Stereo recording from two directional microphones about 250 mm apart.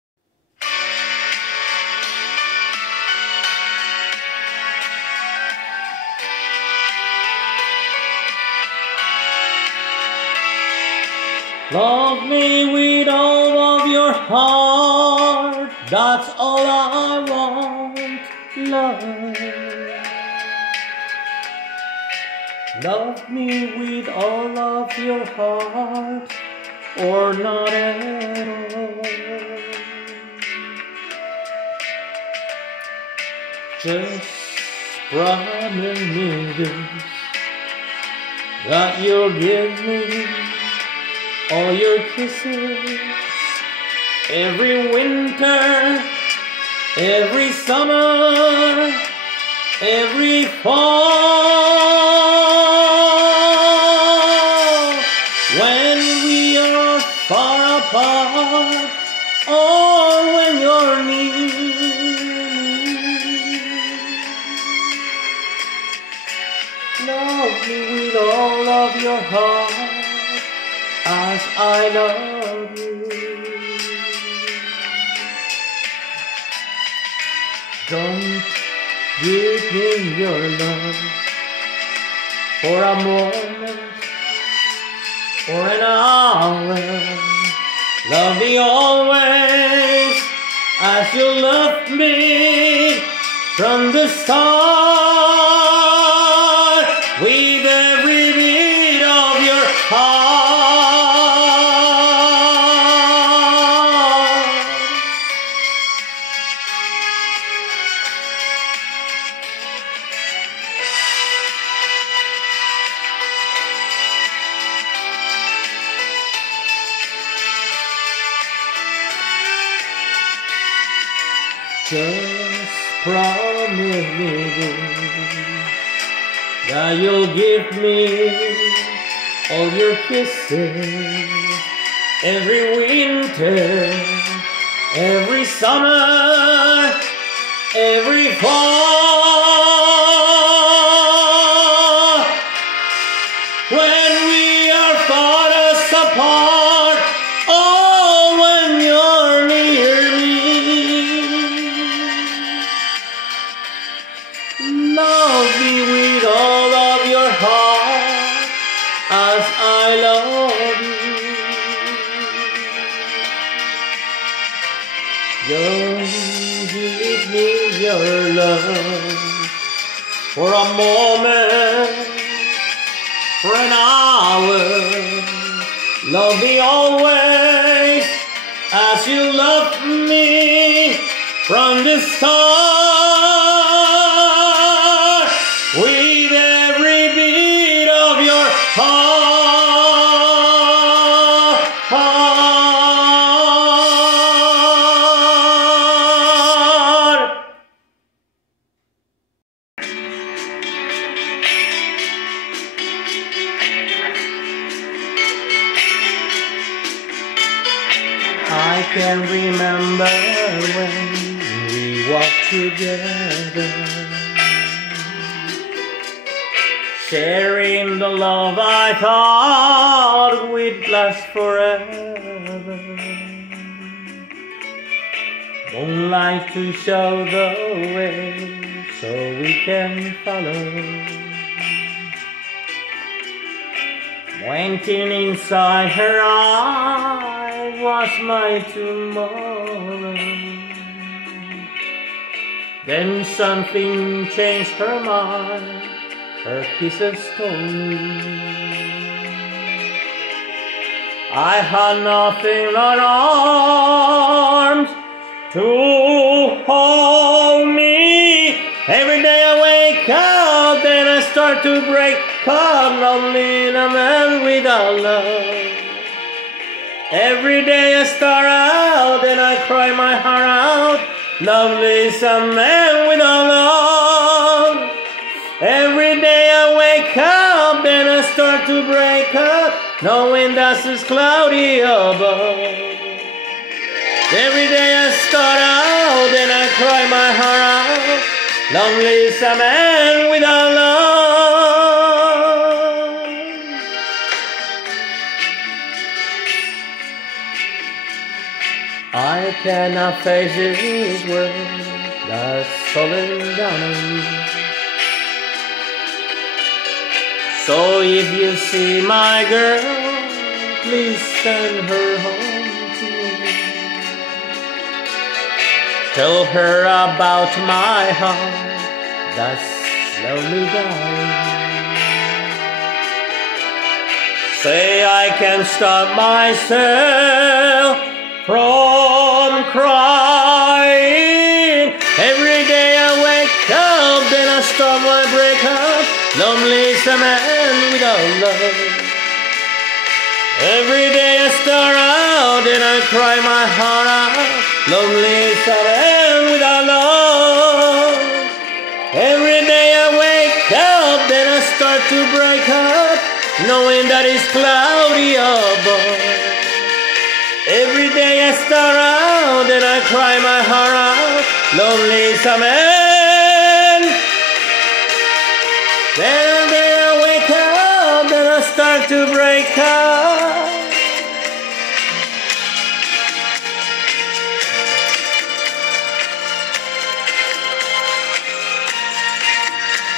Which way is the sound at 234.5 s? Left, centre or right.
Centre.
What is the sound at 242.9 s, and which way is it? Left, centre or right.
Music, centre.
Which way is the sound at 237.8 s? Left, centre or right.
Centre.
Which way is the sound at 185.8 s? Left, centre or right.
Centre.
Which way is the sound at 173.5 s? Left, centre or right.
Right.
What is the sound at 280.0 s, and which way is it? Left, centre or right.
Speech, centre.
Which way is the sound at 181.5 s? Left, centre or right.
Centre.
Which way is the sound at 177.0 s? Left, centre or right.
Centre.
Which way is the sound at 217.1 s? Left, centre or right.
Centre.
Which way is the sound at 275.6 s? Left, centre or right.
Centre.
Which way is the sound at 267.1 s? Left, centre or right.
Centre.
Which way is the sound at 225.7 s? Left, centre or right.
Centre.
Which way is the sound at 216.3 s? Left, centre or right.
Left.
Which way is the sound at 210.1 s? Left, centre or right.
Left.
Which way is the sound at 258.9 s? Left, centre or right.
Centre.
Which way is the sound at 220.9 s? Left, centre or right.
Centre.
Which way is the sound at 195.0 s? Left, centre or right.
Centre.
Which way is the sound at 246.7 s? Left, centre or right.
Centre.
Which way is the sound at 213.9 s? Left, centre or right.
Left.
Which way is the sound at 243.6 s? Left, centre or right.
Left.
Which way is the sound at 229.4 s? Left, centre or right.
Left.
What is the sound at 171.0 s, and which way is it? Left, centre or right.
Music, centre.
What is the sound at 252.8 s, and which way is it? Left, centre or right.
Music, centre.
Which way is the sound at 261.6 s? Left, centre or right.
Centre.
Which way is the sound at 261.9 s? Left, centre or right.
Centre.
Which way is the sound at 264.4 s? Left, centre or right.
Centre.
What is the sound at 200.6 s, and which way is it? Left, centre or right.
Music, left.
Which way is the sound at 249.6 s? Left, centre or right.
Left.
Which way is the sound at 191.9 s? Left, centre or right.
Centre.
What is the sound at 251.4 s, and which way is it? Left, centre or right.
A man's voice, centre.